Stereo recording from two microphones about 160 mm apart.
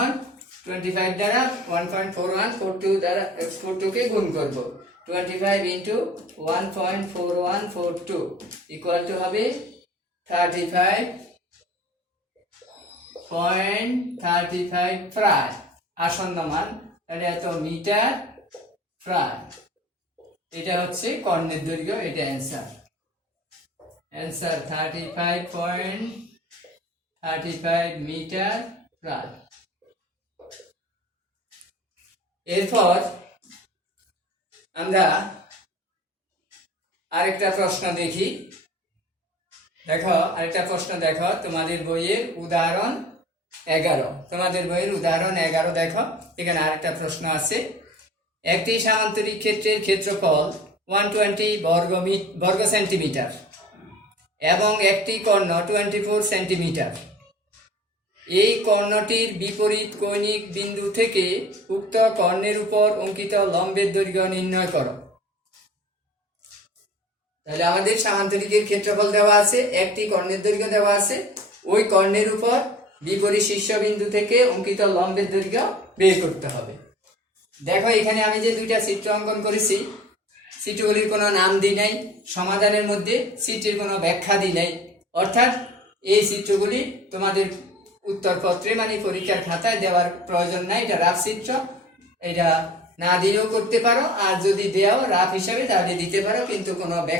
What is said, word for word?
পঁচিশ দ্বারা one point four one four two দ্বারা ফোর টু কে গুণ করব পঁচিশ into one point four one four two equal to হবে thirty five point thirty five প্রায় আসন্ন মান, তাহলে এত মিটার প্রায়। এটা হচ্ছে কর্ণের দৈর্ঘ্য, এটা answer. Answer thirty five point thirty five metre প্রায়। এরপর আমরা আরেকটা প্রশ্ন দেখি। দেখো আরেকটা প্রশ্ন দেখো, তোমাদের বইয়ের উদাহরণ এগারো, তোমাদের বইয়ের উদাহরণ এগারো দেখো, এখানে আরেকটা প্রশ্ন আছে। একটি সামান্তরিক ক্ষেত্রের ক্ষেত্রফল ওয়ান টোয়েন্টি বর্গ বর্গ সেন্টিমিটার এবং একটি কর্ণ টোয়েন্টি ফোর সেন্টিমিটার। এই কর্ণটির বিপরীত কৌণিক বিন্দু থেকে উক্ত কর্ণের উপর অঙ্কিত লম্বের দৈর্ঘ্য নির্ণয় করো। তাহলে আমাদের সামান্তরিকের ক্ষেত্রফল দেওয়া আছে, একটি কর্ণের দৈর্ঘ্য দেওয়া আছে, ওই কর্ণের উপর বিপরীত শীর্ষবিন্দু থেকে অঙ্কিত লম্বের দৈর্ঘ্য বের করতে হবে। দেখো এখানে আমি যে দুইটা চিত্র অঙ্কন করেছি, চিত্রগুলির কোনো নাম দিই নাই, সমাধানের মধ্যে চিত্রের কোনো ব্যাখ্যা দিই নাই, অর্থাৎ এই চিত্রগুলি তোমাদের উত্তরপত্রে মানে পরীক্ষার খাতায় দেওয়ার প্রয়োজন নাই। এটা রাফ চিত্র, এটা না দিলেও করতে পারো, আর যদি দেও রাফ হিসাবে তাহলে দিতে পারো, কিন্তু কোনো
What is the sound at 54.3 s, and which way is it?
Speech, 90° right.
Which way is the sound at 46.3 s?
90° right.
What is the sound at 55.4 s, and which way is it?
Speech, 75° right (ahead or behind).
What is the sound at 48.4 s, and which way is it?
Speech, 90° right.